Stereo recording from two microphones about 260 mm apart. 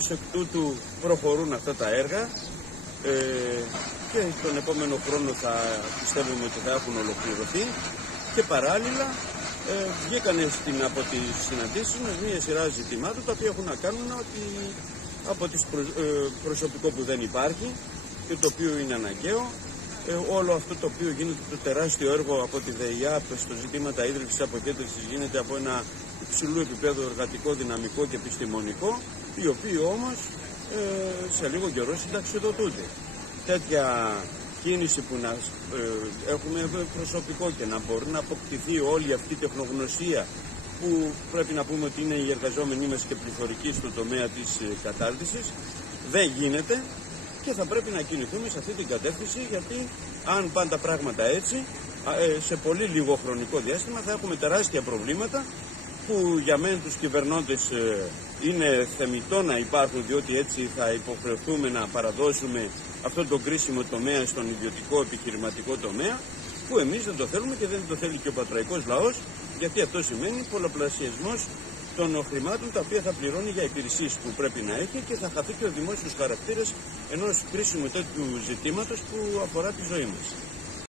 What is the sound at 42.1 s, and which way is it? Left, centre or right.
Speech, right.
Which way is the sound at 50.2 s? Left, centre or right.
Right.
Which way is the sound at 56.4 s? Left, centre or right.
Right.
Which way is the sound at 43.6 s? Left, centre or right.
Right.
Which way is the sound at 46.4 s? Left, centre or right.
Centre.